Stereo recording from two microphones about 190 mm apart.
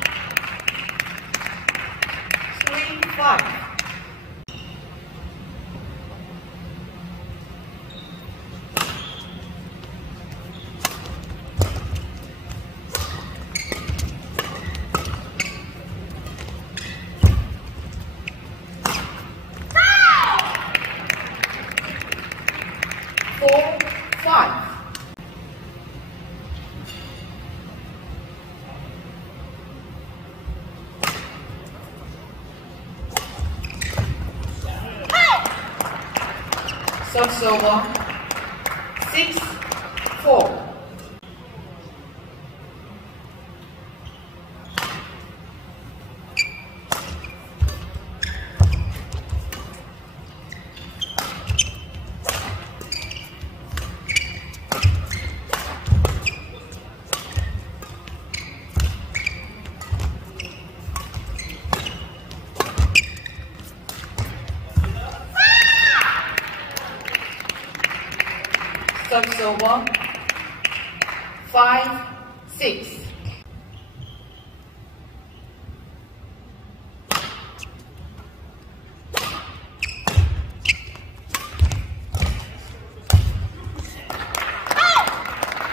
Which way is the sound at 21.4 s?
60° right (ahead or behind).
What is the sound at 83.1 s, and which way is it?
Basketball bounce, 15° right (ahead or behind).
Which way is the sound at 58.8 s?
Centre (ahead or behind).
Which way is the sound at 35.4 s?
40° left (ahead or behind).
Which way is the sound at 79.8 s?
Centre (ahead or behind).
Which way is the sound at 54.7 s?
20° right (ahead or behind).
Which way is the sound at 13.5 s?
10° right (ahead or behind).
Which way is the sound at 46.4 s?
Centre (ahead or behind).